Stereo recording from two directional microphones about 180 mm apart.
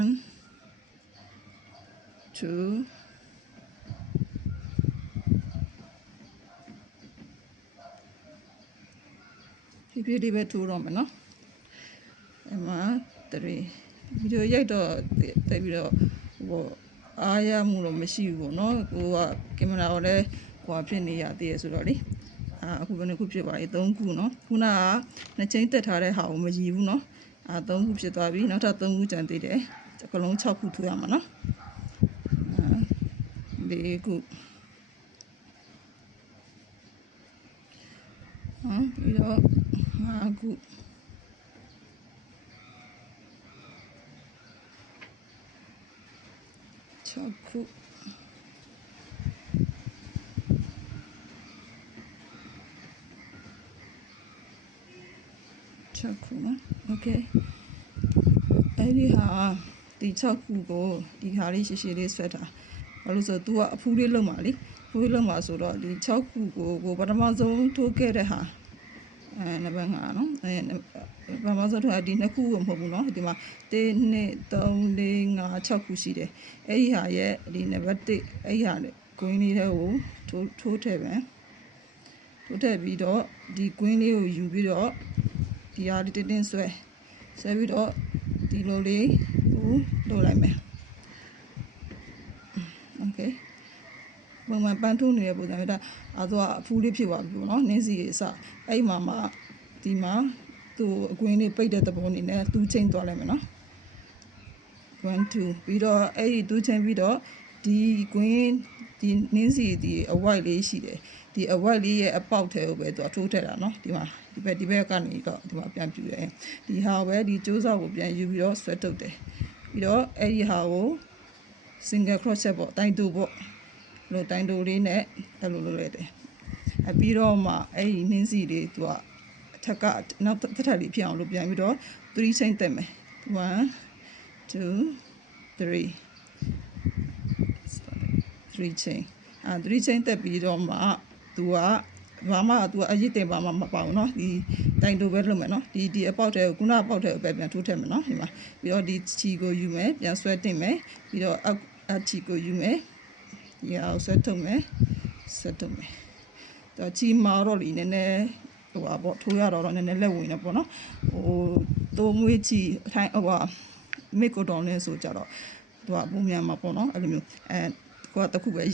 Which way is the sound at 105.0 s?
45° right (ahead or behind).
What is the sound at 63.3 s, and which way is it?
Speech, 50° right (ahead or behind).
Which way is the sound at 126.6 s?
45° right (ahead or behind).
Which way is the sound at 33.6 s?
50° right (ahead or behind).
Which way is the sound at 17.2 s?
50° right (ahead or behind).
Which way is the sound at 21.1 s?
45° right (ahead or behind).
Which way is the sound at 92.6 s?
40° right (ahead or behind).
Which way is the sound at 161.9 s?
40° right (ahead or behind).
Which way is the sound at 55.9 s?
45° right (ahead or behind).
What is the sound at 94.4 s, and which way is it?
A man's voice, 45° right (ahead or behind).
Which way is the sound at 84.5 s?
50° right (ahead or behind).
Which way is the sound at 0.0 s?
40° right (ahead or behind).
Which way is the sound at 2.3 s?
50° right (ahead or behind).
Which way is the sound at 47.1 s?
50° right (ahead or behind).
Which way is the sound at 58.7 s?
45° right (ahead or behind).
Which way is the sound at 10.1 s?
45° right (ahead or behind).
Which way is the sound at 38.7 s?
45° right (ahead or behind).